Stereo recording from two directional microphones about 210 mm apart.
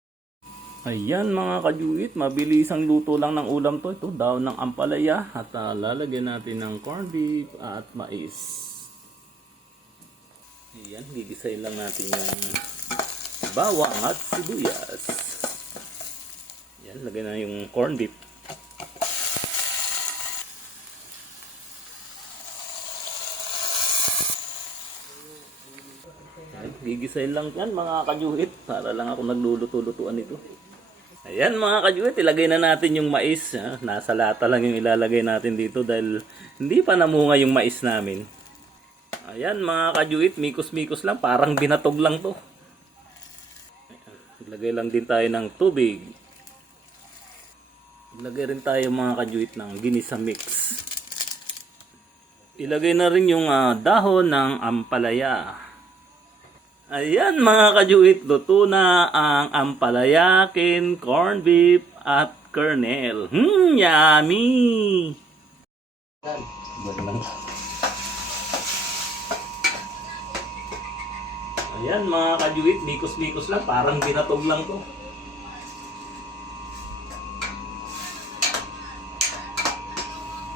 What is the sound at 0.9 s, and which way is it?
Speech, 10° right (ahead or behind).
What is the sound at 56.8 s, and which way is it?
Speech, 5° right (ahead or behind).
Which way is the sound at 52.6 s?
Centre (ahead or behind).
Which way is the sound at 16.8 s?
Centre (ahead or behind).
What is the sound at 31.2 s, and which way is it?
Speech, 5° right (ahead or behind).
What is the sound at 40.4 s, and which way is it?
Speech, centre (ahead or behind).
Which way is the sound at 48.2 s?
5° right (ahead or behind).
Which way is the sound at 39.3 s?
5° right (ahead or behind).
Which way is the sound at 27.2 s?
5° right (ahead or behind).